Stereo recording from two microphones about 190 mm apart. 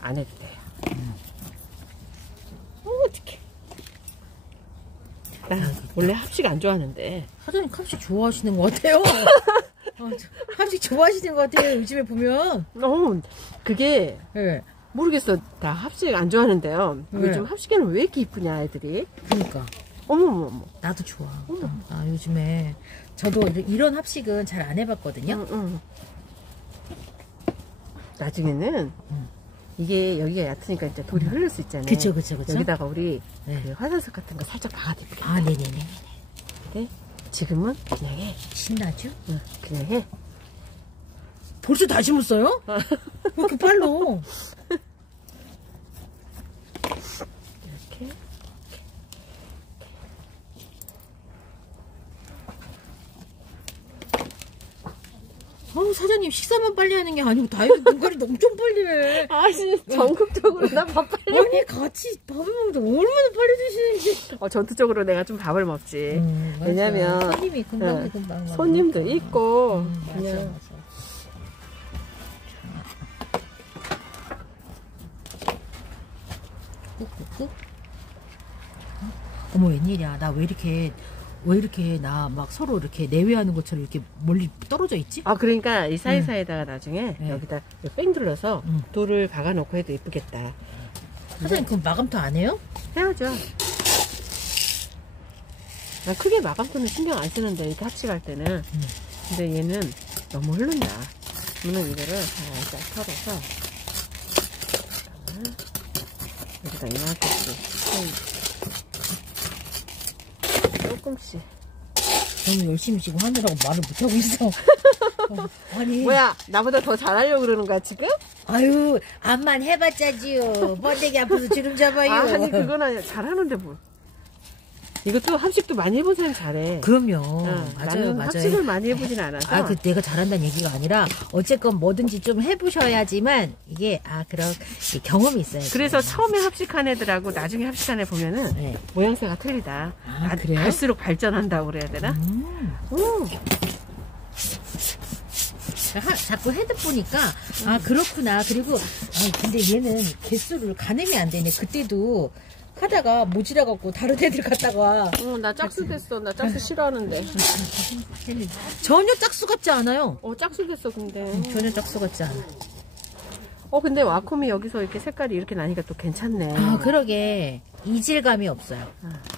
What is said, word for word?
안 해도 돼요. 음. 어, 어떡해. 나 원래 합식 안 좋아하는데. 사장님 합식 좋아하시는 것 같아요. 어, 합식 좋아하시는 것 같아요. 요즘에 보면. 어, 그게 네. 모르겠어. 다 합식 안 좋아하는데요. 네. 요즘 합식에는 왜 이렇게 이쁘냐 애들이. 그러니까. 어머머머. 나도 좋아. 어머. 아, 요즘에 저도 이런 합식은 잘 안 해봤거든요. 응, 응. 나중에는 응. 이게 여기가 얕으니까 이제 돌이 응. 흐를 수 있잖아요. 그쵸, 그쵸, 그쵸. 여기다가 우리 네. 그 화산석 같은 거 살짝 박아드릴게요. 아, 네네네. 근데 지금은 그냥 해. 신나죠? 응, 그냥 해. 벌써 다 심었어요? 왜 이렇게 빨로? 이렇게. 어, 사장님 식사만 빨리 하는 게 아니고 다이어트 눈가리 엄청 빨리 해. 아, 진짜 전국적으로 나 밥 빨리 아니 먹... 같이 밥을 먹는데 얼마나 빨리 드시는지. 어, 전투적으로 내가 좀 밥을 먹지. 음, 왜냐면 손님이 금방 어, 금방 손님도 먹으니까. 있고 음, 맞아, 그냥 맞아. 꾹꾹꾹. 어머 웬일이야. 나 왜 이렇게 왜 이렇게 나 막 서로 이렇게 내외하는 것처럼 이렇게 멀리 떨어져 있지? 아, 그러니까 이 사이사이에다가 응. 나중에 네. 여기다 뺑 둘러서 응. 돌을 박아놓고 해도 예쁘겠다. 사장님 그럼 마감토 안 해요? 해야죠. 나 크게 마감토는 신경 안 쓰는데 이렇게 합식할 때는. 응. 근데 얘는 너무 흐른다. 그러면 이거를 살짝 털어서 여기다 이만큼씩 조금씩. 너무 열심히 지금 하느라고 말을 못하고 있어. 어, 아니. 뭐야, 나보다 더 잘하려고 그러는 거야, 지금? 아유, 암만 해봤자지요. 번데기 앞에서 주름 잡아요. 아, 아니, 그건 아니야. 잘하는데 뭘. 이것도 합식도 많이 해본 사람 잘해. 그럼요. 어, 맞아요, 맞아요. 합식을 많이 해보진 않아서. 아, 그 내가 잘한다는 얘기가 아니라 어쨌건 뭐든지 좀 해보셔야지만 이게 아 그런 경험이 있어요. 그래서 처음에 합식한 애들하고 나중에 합식한 애 보면은 네. 모양새가 틀리다. 아, 그래요? 갈수록 발전한다고 그래야 되나? 음. 오. 하, 자꾸 핸드 보니까 음. 아 그렇구나. 그리고 아 근데 얘는 개수를 가늠이 안 되네. 그때도 하다가 모지라 갖고 다른 애들 갔다가 어, 나 짝수 됐어. 나 짝수 싫어하는데. 전혀 짝수 같지 않아요. 어, 짝수 됐어 근데. 응, 전혀 짝수 같지 않아. 어, 근데 와콤이 여기서 이렇게 색깔이 이렇게 나니까 또 괜찮네. 아, 그러게 이질감이 없어요. 아.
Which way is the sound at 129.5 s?
45° left (ahead or behind).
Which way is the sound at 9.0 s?
30° right (ahead or behind).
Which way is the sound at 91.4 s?
50° left (ahead or behind).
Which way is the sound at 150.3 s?
45° left (ahead or behind).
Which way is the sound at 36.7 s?
25° right (ahead or behind).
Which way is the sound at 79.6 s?
45° left (ahead or behind).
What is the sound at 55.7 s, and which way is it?
Speech, 40° left (ahead or behind).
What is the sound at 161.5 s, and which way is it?
Speech, 50° left (ahead or behind).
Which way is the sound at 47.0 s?
15° right (ahead or behind).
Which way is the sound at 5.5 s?
35° right (ahead or behind).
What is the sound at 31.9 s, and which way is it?
Speech, 35° left (ahead or behind).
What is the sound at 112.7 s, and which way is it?
Speech, 40° left (ahead or behind).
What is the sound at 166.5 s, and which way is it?
Speech, 40° left (ahead or behind).